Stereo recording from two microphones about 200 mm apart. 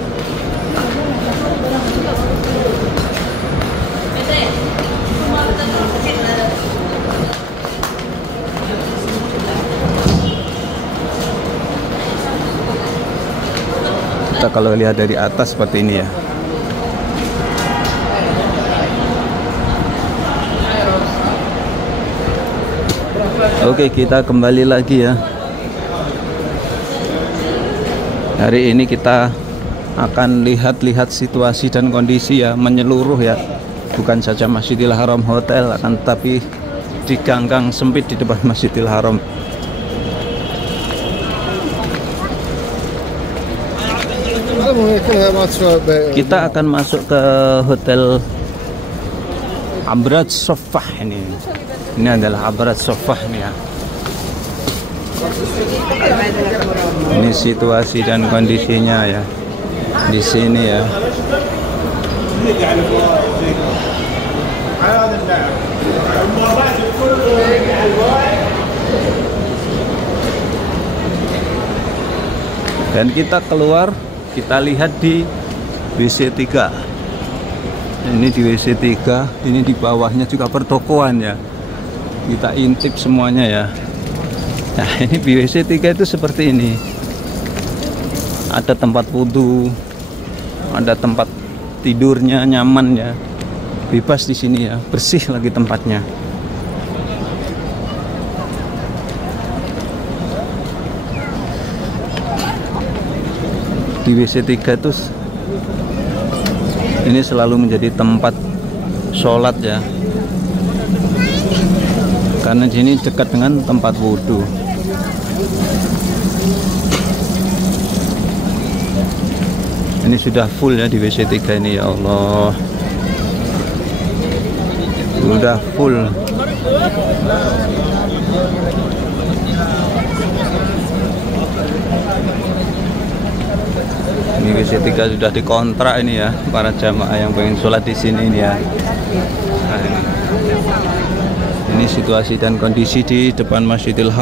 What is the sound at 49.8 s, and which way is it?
A man's voice, 25° right (ahead or behind).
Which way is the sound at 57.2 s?
15° right (ahead or behind).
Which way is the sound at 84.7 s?
Centre (ahead or behind).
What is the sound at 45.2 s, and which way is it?
Speech, 55° left (ahead or behind).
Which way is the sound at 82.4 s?
25° right (ahead or behind).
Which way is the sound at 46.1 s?
Centre (ahead or behind).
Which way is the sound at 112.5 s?
25° right (ahead or behind).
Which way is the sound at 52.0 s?
15° right (ahead or behind).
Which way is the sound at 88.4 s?
5° right (ahead or behind).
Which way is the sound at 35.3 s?
10° right (ahead or behind).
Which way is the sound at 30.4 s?
25° right (ahead or behind).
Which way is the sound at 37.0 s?
Centre (ahead or behind).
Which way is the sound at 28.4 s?
5° right (ahead or behind).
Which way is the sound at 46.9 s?
10° right (ahead or behind).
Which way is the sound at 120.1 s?
10° right (ahead or behind).